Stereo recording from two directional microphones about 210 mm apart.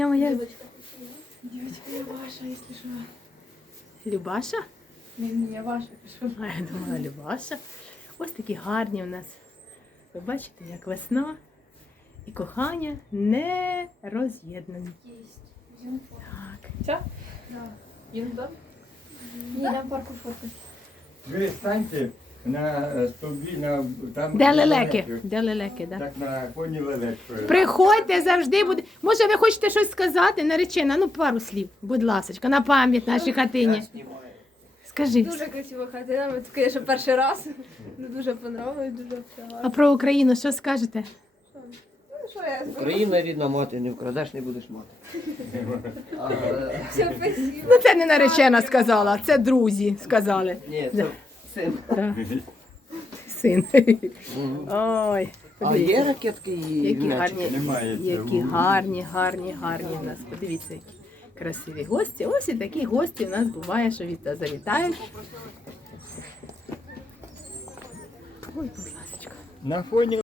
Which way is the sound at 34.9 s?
Centre (ahead or behind).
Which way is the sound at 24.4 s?
5° left (ahead or behind).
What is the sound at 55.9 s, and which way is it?
Speech, 25° right (ahead or behind).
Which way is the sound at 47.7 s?
Centre (ahead or behind).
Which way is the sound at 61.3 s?
5° left (ahead or behind).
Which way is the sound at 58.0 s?
10° left (ahead or behind).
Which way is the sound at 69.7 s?
20° left (ahead or behind).